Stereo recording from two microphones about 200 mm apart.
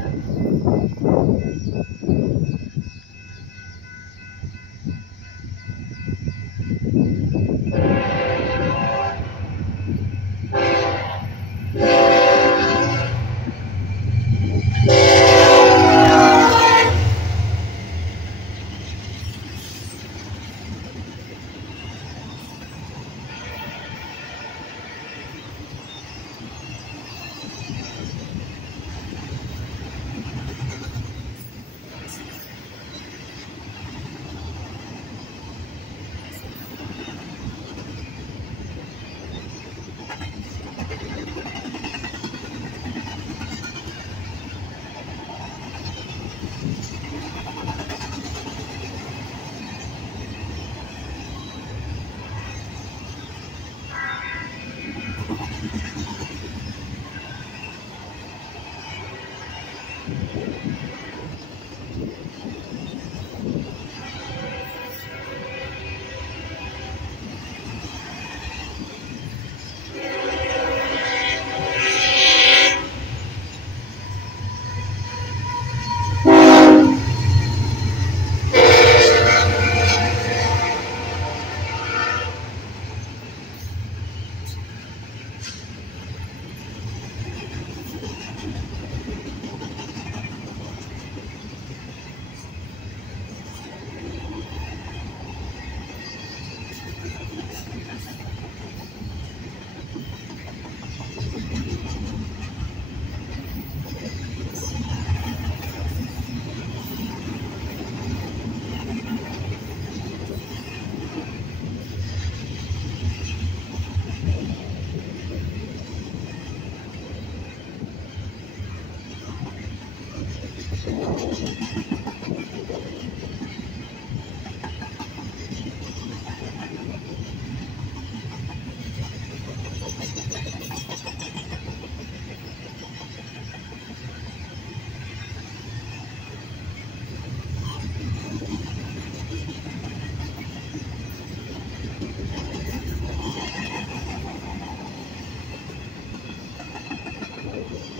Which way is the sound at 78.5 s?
45° left (ahead or behind).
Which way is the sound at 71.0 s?
80° right.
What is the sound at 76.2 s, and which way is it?
Train, 30° right (ahead or behind).